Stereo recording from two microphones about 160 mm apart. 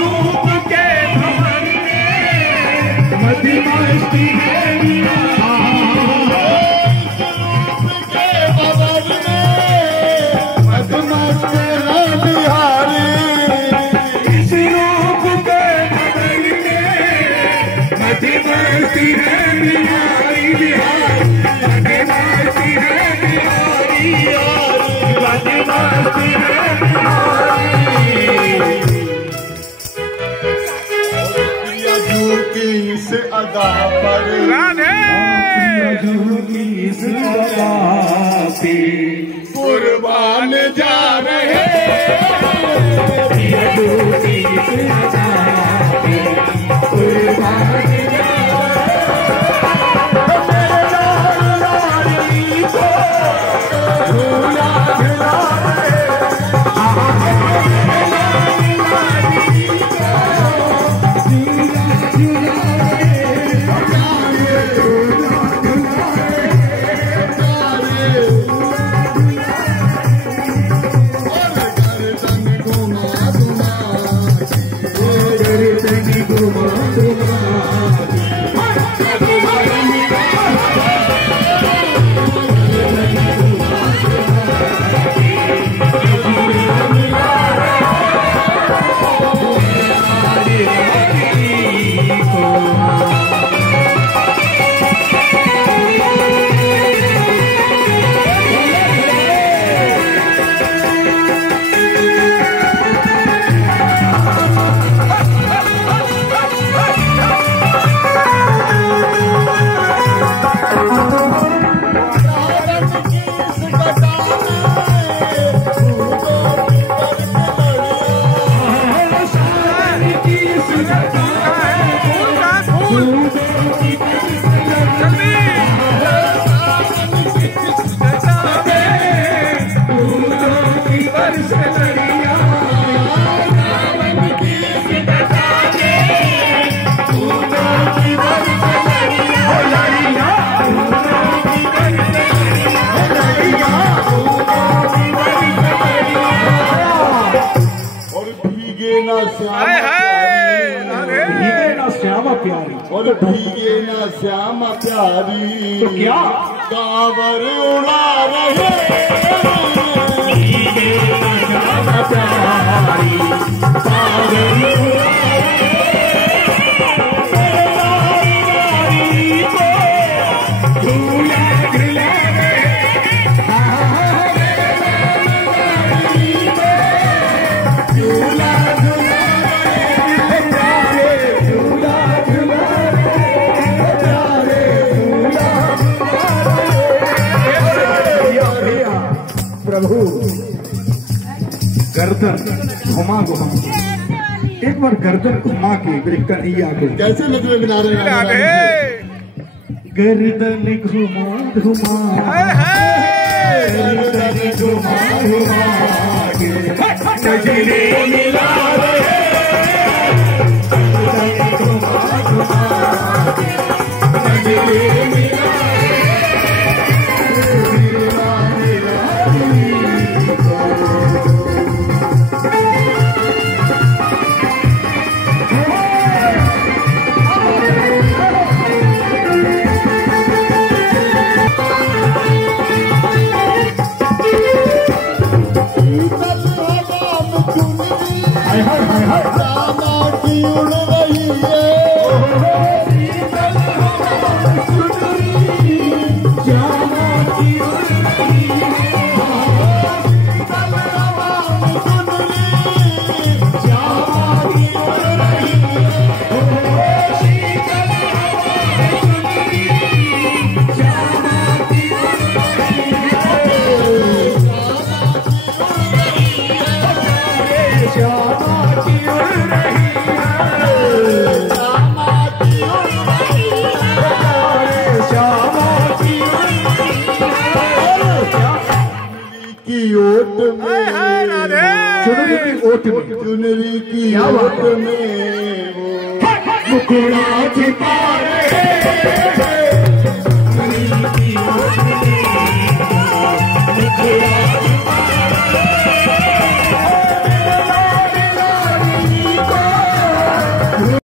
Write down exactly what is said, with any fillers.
इस अदा पर इस अदा पे कुर्बान जा रहे कुर्बान श्यामा प्यारी। और भीगे ना श्याम प्यारी तो क्या कांवर उड़ा रहे भीगे ना श्याम प्यारी कांवर उड़ा गर्दन घुमा घुमा एक बार गर्दन घुमा के कन्हैया को कैसे नजर मिला रहे गर्दन घुमा घुमा गर्दन घुमा घुमा के नजरे मिला रहे गर्दन घुमा घुमा के नजरे मिला चुनरी की ओट में वो मुखड़ा छिपा रहे चुनरी की ओट में मुखड़ा छिपा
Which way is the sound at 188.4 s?
35° right (ahead or behind).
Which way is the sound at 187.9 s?
15° right (ahead or behind).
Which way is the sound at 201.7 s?
90° left.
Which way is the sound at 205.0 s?
90° left.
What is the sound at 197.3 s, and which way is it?
A man's voice, 75° left (ahead or behind).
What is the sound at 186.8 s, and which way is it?
Music, 20° left (ahead or behind).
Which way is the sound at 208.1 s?
40° left (ahead or behind).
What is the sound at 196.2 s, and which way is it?
Music, 90° left.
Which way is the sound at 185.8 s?
50° left (ahead or behind).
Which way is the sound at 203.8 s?
40° left (ahead or behind).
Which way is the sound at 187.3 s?
Centre (ahead or behind).